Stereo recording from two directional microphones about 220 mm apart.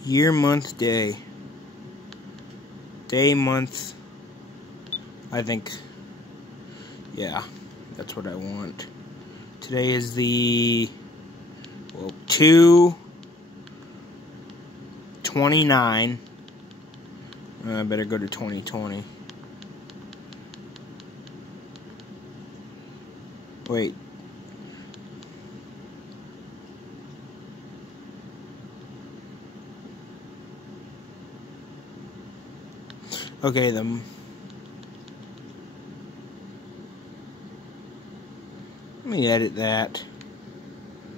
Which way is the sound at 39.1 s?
20° left (ahead or behind).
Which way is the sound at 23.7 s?
15° left (ahead or behind).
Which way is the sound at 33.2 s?
20° left (ahead or behind).